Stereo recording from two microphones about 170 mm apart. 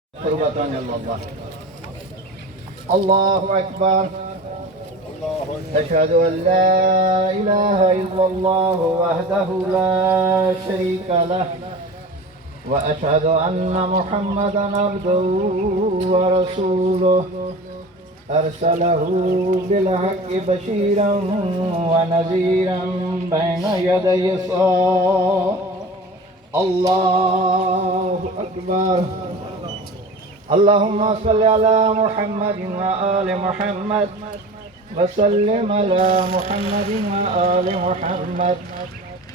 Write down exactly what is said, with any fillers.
الله أكبر. أشهد أن لا إله إلا الله وحده لا شريك له وأشهد أن محمدا عبده ورسوله أرسله بالحق بشيرا ونذيرا بين يدي الصراط. الله أكبر. اللهم صل على محمد وآل محمد وسلم على محمد وآل محمد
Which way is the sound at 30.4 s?
35° right (ahead or behind).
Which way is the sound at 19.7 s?
40° right (ahead or behind).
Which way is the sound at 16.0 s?
35° right (ahead or behind).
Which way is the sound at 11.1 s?
35° right (ahead or behind).